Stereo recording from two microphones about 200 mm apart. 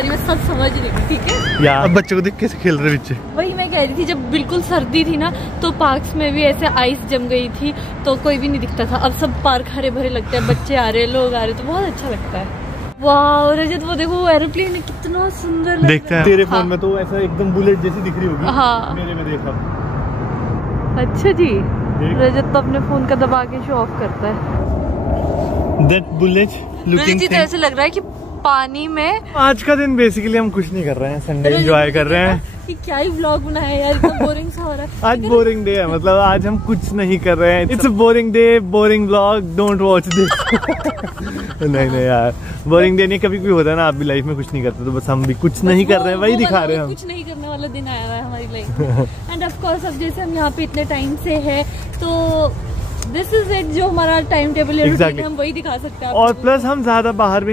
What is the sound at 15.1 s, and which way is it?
Music, 50° right (ahead or behind).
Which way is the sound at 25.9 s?
35° left (ahead or behind).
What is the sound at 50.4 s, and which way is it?
Speech, 10° left (ahead or behind).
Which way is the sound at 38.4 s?
5° left (ahead or behind).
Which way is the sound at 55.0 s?
15° left (ahead or behind).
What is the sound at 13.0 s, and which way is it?
Speech, 10° left (ahead or behind).